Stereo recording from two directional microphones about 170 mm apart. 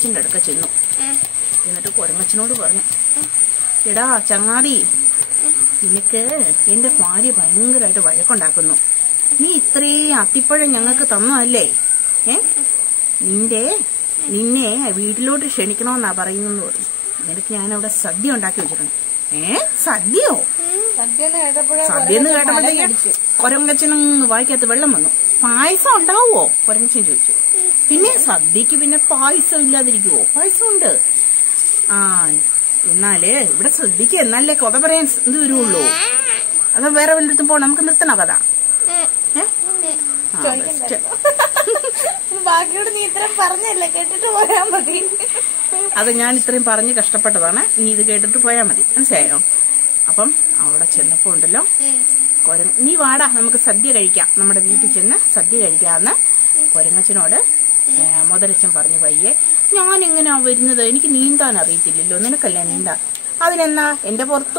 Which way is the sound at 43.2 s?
20° right (ahead or behind).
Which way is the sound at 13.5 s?
15° right (ahead or behind).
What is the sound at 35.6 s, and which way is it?
Speech, centre (ahead or behind).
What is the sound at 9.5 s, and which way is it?
Speech, 15° right (ahead or behind).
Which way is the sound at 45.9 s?
Centre (ahead or behind).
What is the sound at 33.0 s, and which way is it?
Speech, 10° right (ahead or behind).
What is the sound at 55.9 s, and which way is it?
Speech, 5° right (ahead or behind).